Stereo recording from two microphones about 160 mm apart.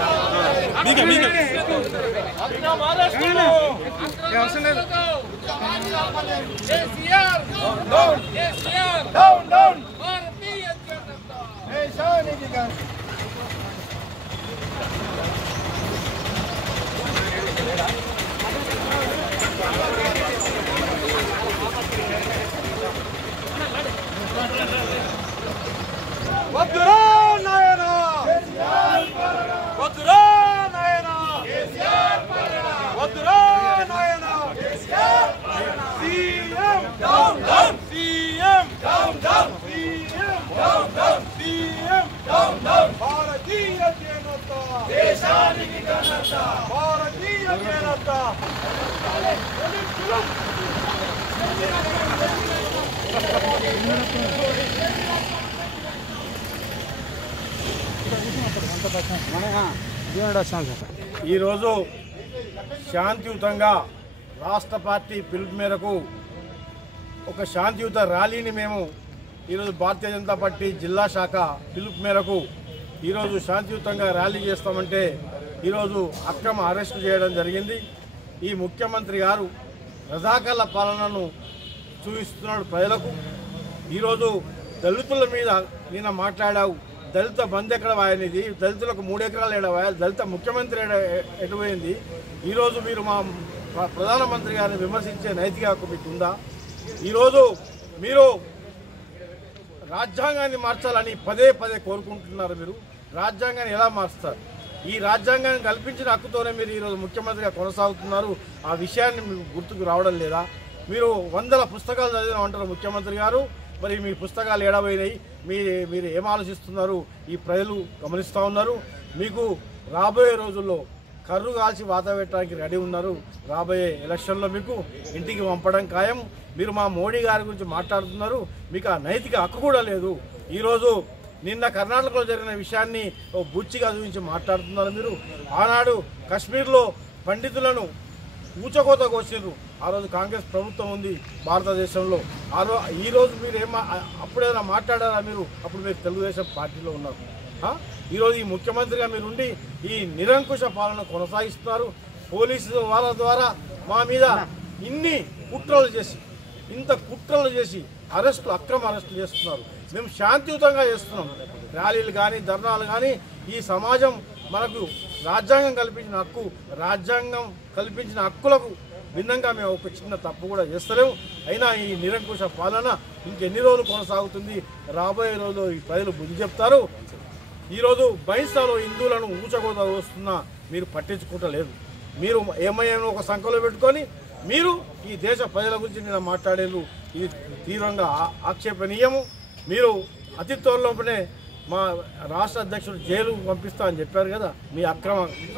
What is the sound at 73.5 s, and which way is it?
A man's voice, 35° right (ahead or behind).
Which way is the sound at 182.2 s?
30° right (ahead or behind).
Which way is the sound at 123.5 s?
10° right (ahead or behind).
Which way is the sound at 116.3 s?
35° right (ahead or behind).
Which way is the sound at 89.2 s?
35° right (ahead or behind).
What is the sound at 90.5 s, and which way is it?
A man's voice, 35° right (ahead or behind).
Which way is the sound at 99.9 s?
35° right (ahead or behind).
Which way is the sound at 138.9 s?
25° right (ahead or behind).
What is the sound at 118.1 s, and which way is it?
A man's voice, 35° right (ahead or behind).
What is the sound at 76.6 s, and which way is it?
A man's voice, 35° right (ahead or behind).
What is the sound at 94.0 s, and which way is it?
A man's voice, 35° right (ahead or behind).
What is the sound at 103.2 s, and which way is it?
A man's voice, 35° right (ahead or behind).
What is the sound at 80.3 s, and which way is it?
A man's voice, 40° right (ahead or behind).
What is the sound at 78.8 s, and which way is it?
A man's voice, 40° right (ahead or behind).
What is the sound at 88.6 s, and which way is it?
A man's voice, 15° right (ahead or behind).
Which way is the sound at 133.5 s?
30° right (ahead or behind).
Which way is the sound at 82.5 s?
35° right (ahead or behind).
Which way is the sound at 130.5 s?
10° right (ahead or behind).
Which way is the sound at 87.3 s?
40° right (ahead or behind).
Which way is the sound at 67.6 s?
15° right (ahead or behind).